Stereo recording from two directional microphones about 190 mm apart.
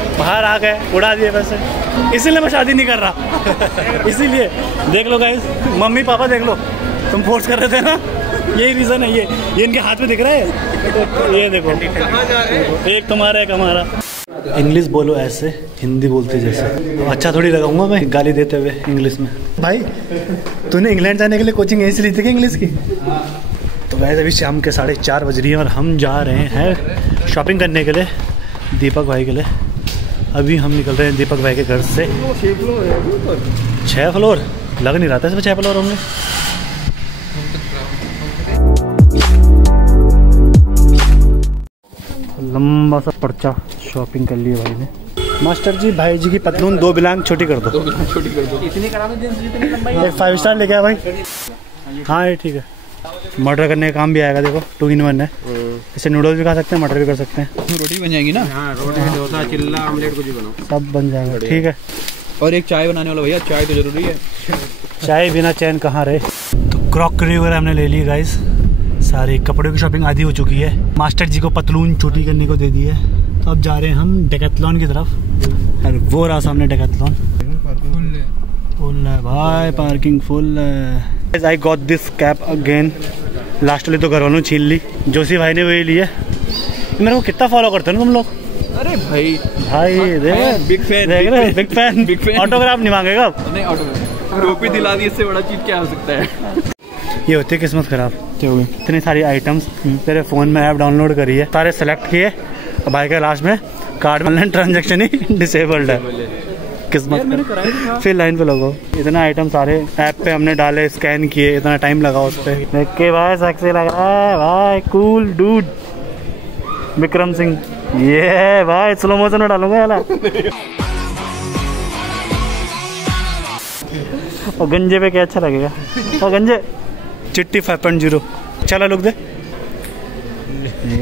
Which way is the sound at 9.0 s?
50° right (ahead or behind).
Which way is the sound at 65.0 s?
Centre (ahead or behind).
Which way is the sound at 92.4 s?
5° left (ahead or behind).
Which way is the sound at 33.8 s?
Centre (ahead or behind).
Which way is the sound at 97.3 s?
5° left (ahead or behind).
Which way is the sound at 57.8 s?
50° right (ahead or behind).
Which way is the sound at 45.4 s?
25° right (ahead or behind).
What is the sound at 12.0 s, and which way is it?
Speech, 60° right (ahead or behind).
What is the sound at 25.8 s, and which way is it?
Speech, 10° left (ahead or behind).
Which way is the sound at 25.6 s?
5° right (ahead or behind).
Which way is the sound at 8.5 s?
30° right (ahead or behind).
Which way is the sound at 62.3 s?
50° right (ahead or behind).